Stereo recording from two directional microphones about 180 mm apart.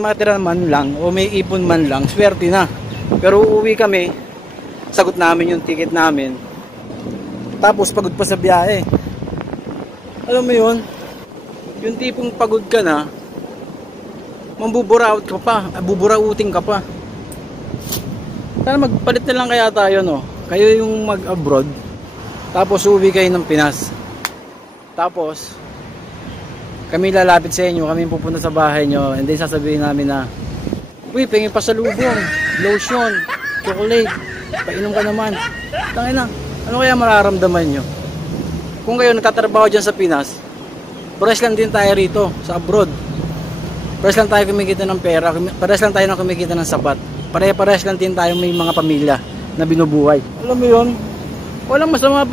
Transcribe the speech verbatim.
matira man lang o may ipon man lang, swerte na. Pero uuwi kami, sagot namin yung ticket namin, tapos pagod pa sa biyahe. Alam mo yun, yung tipong pagod ka na, mambuburaut ka pa, buburauting ka pa. Sana magpalit na lang kaya tayo, no? Kayo yung mag-abroad, tapos uwi kayo ng Pinas. Tapos, kami lalapit sa inyo, kami pupunta sa bahay nyo, and then sasabihin namin na, uy, pengi pasalubong, lotion, chocolate, painom ka naman. Tangina, ano kaya mararamdaman nyo? Kung kayo nagtatrabaho dyan sa Pinas, pares lang din tayo rito, sa abroad. Pares lang tayo kumikita ng pera, pares lang tayo na kumikita ng sapat. Pare-pares lang din tayo may mga pamilya na binubuhay. Alam mo yun? Walang masama pa.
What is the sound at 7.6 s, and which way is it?
Speech, 15° left (ahead or behind).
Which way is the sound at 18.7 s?
10° left (ahead or behind).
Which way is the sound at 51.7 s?
5° left (ahead or behind).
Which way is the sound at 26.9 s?
5° right (ahead or behind).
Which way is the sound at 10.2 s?
15° left (ahead or behind).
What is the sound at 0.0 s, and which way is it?
A man's voice, 5° left (ahead or behind).